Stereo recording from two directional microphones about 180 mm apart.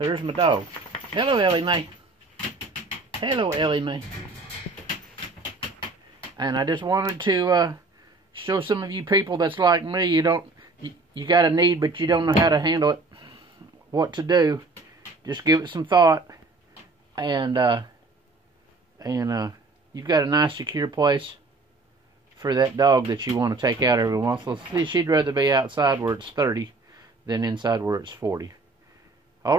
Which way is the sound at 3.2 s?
25° right (ahead or behind).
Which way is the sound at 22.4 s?
20° right (ahead or behind).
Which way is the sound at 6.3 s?
25° right (ahead or behind).